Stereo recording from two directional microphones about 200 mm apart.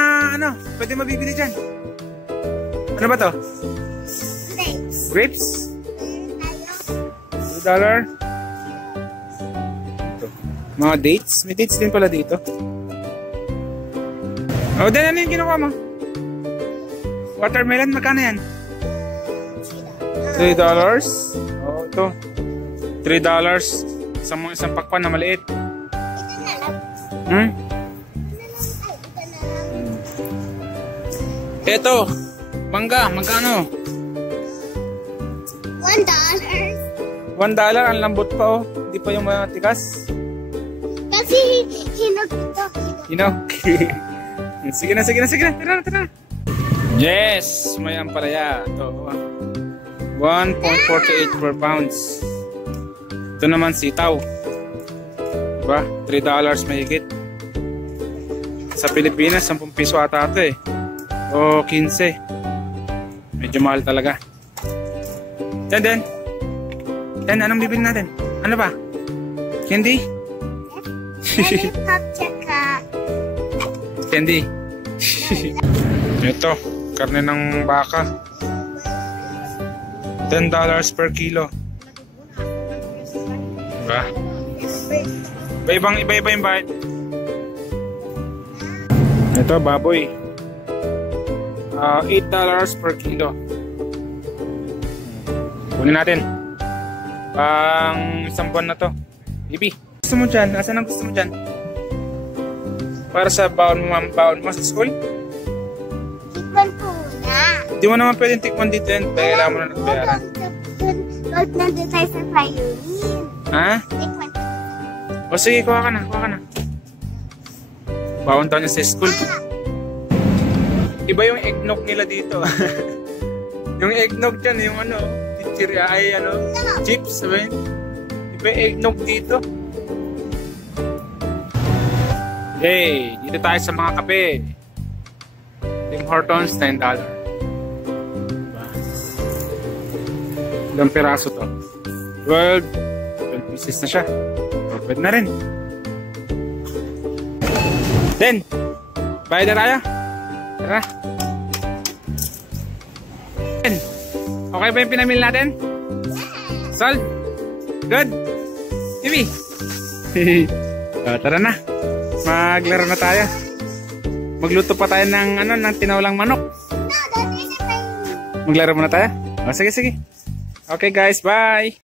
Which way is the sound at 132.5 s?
Centre (ahead or behind).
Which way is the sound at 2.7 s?
Centre (ahead or behind).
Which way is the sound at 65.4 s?
Centre (ahead or behind).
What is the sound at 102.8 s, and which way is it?
Speech, centre (ahead or behind).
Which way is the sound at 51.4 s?
Centre (ahead or behind).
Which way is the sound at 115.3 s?
Centre (ahead or behind).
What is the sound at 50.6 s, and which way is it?
A child's voice, 50° right (ahead or behind).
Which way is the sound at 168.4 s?
10° right (ahead or behind).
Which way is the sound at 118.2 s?
Centre (ahead or behind).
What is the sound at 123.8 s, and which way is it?
A child's voice, 15° left (ahead or behind).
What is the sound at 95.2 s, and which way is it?
Music, centre (ahead or behind).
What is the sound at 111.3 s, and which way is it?
Music, 5° right (ahead or behind).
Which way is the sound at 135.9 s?
5° right (ahead or behind).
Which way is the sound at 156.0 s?
5° right (ahead or behind).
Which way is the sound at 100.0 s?
10° right (ahead or behind).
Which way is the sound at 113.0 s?
Centre (ahead or behind).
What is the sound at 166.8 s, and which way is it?
Music, 20° right (ahead or behind).